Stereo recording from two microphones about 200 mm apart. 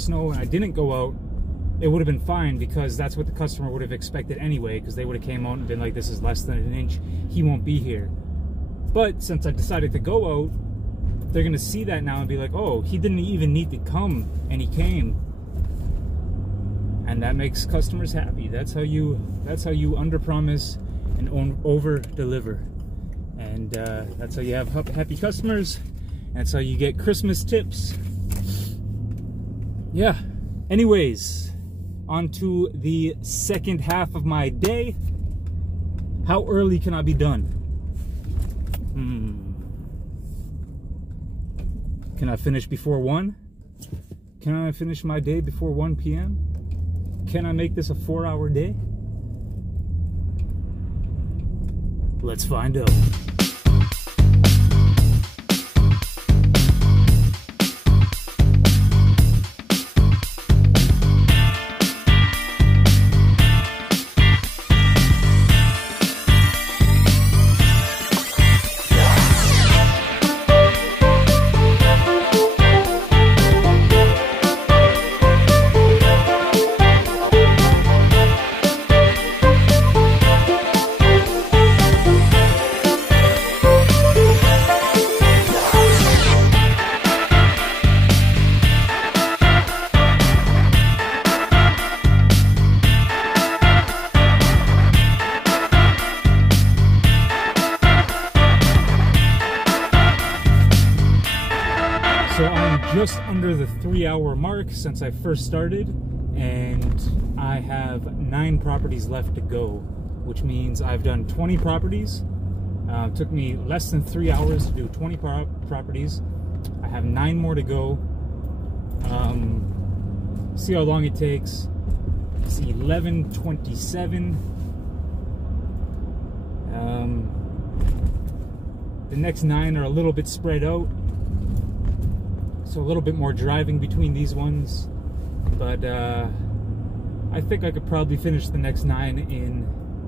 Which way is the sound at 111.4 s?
35° right (ahead or behind).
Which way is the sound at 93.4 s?
Centre (ahead or behind).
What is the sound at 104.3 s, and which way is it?
Speech, 40° right (ahead or behind).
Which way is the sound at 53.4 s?
Centre (ahead or behind).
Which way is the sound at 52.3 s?
55° right (ahead or behind).